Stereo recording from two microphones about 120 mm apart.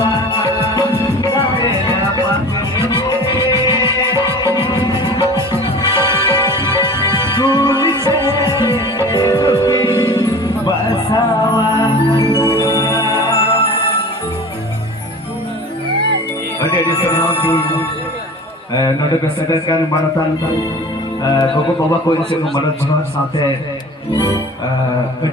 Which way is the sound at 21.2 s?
35° left (ahead or behind).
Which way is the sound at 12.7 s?
30° left (ahead or behind).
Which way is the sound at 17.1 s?
20° left (ahead or behind).